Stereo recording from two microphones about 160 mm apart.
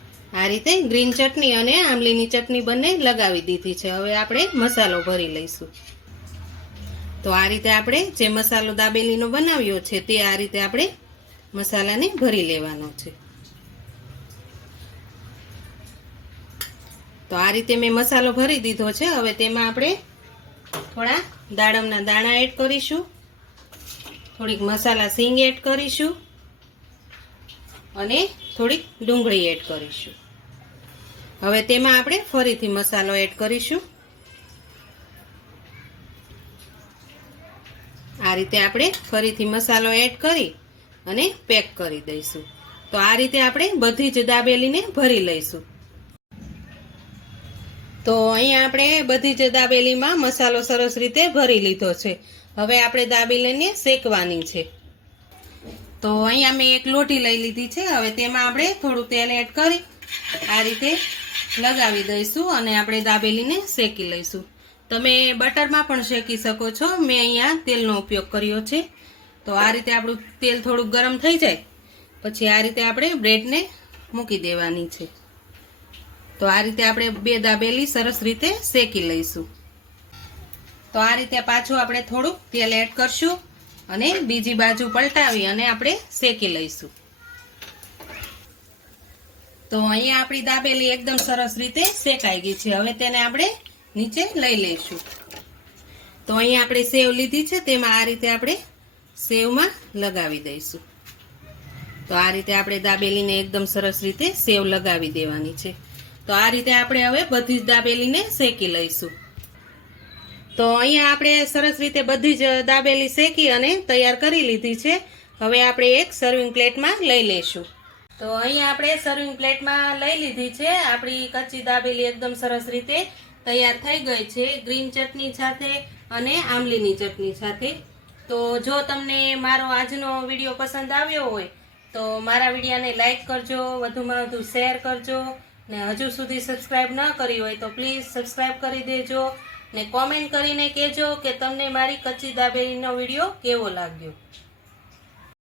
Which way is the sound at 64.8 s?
40° left (ahead or behind).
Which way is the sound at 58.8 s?
70° left (ahead or behind).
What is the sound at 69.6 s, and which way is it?
Speech, 65° left (ahead or behind).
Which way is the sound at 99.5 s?
45° left (ahead or behind).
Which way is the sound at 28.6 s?
40° left (ahead or behind).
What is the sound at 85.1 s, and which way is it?
Speech, 45° left (ahead or behind).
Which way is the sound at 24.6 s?
45° left (ahead or behind).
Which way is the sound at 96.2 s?
50° left (ahead or behind).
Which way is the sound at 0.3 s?
45° left (ahead or behind).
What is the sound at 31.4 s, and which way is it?
A woman's voice, 45° left (ahead or behind).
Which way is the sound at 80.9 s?
70° left (ahead or behind).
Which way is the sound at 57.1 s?
65° left (ahead or behind).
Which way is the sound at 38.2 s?
50° left (ahead or behind).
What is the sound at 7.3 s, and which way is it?
A woman's voice, 50° left (ahead or behind).